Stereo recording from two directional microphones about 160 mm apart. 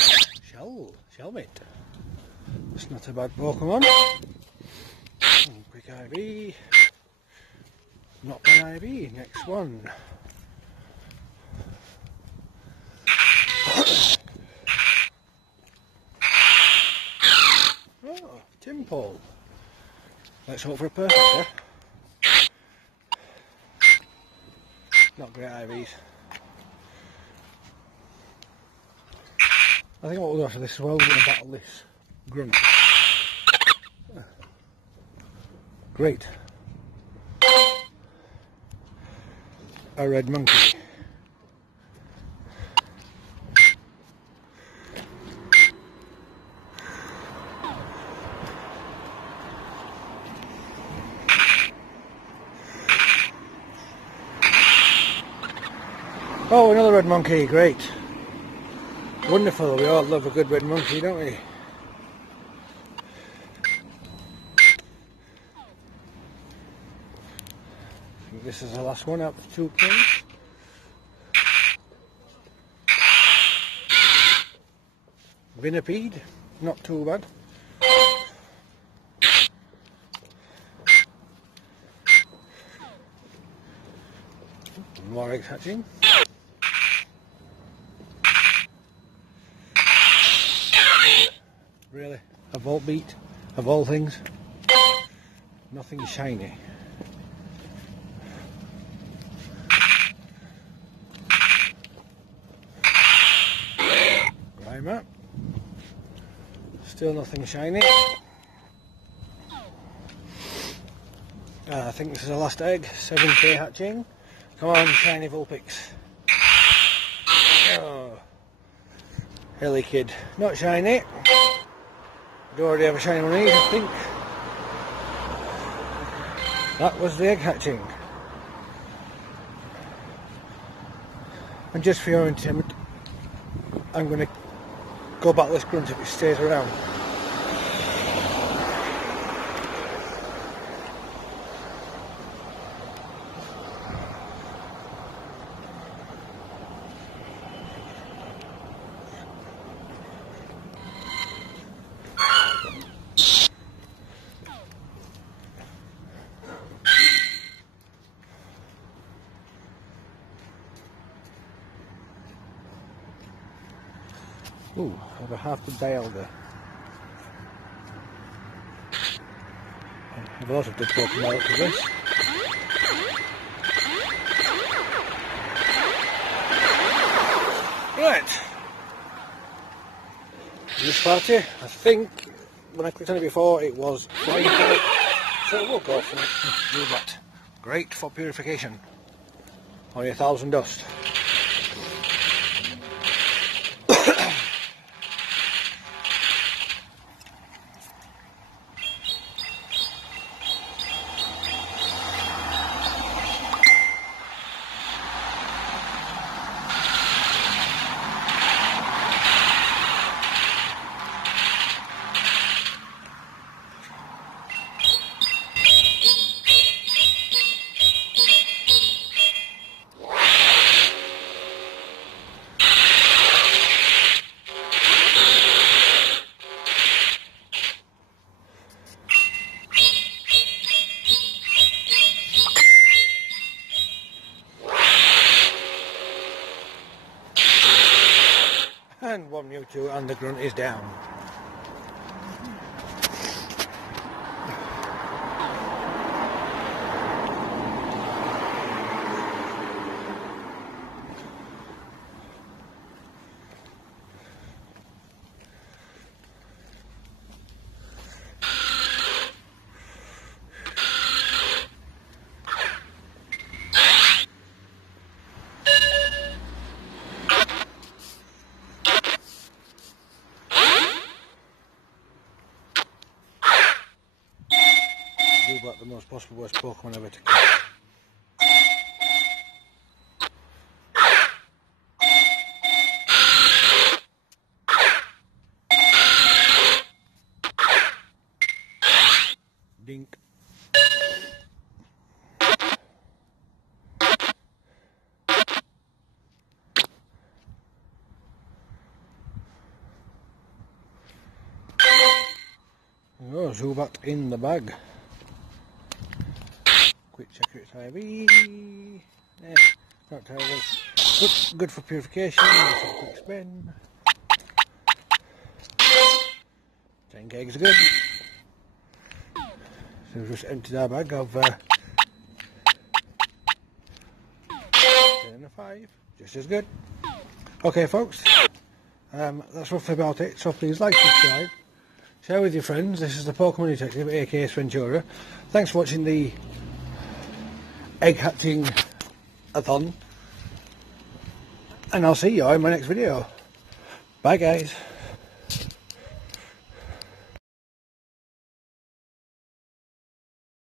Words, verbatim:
Shell, shell bait. It's not a bad Pokemon. Quick I V. Not an I V. Next one. Oh, Timpole. Let's hope for a perfect, eh? Not great I Vs. I think what we'll do after this as well, we're going to battle this grunt. Great. A red monkey. Oh, another red monkey, great. Wonderful, we all love a good red monkey, don't we? I think this is the last one out of the two pins. Vinipede, not too bad. More eggs hatching. Really? A Volbeat, of all things? Nothing shiny. Grimer. Still nothing shiny. Uh, I think this is the last egg. seven K hatching. Come on, shiny Vulpix. Oh. Hilly Kid. Not shiny. Do already have a shiny one of these, I think. That was the egg hatching. And just for your entertainment, I'm going to go back this grunt if it stays around. Ooh, I have a half the dial there. I have a lot of good Pokemon out of this. Right. This party, I think, when I clicked on it before, it was flying for it. So we'll go for it. Do that. Great for purification. Only a thousand dust. And one Mewtwo and the grunt is down. Like the most possible worst Pokemon ever to catch. Dink. Oh, Zubat in the bag. Quick check its I V. Yeah, not terrible. Good, good for purification. Quick spin. Ten kegs are good. So we've just emptied our bag of uh, ten and a five. Just as good. Okay, folks. Um, that's roughly about it. So please like, subscribe, share with your friends. This is the Pokemon Detective, aka Sventura. Thanks for watching the egg hatching a-thon, and I'll see you in my next video. Bye guys.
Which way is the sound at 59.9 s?
Centre (ahead or behind).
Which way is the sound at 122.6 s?
Centre (ahead or behind).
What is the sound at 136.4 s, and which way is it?
Speech, 15° left (ahead or behind).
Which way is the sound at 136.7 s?
30° left (ahead or behind).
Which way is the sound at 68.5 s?
Centre (ahead or behind).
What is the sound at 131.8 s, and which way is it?
Speech, centre (ahead or behind).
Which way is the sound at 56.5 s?
5° right (ahead or behind).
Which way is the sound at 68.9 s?
10° left (ahead or behind).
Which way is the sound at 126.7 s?
5° right (ahead or behind).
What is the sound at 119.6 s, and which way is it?
Speech, centre (ahead or behind).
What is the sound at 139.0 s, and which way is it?
Vehicle, 10° right (ahead or behind).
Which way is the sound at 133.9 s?
Centre (ahead or behind).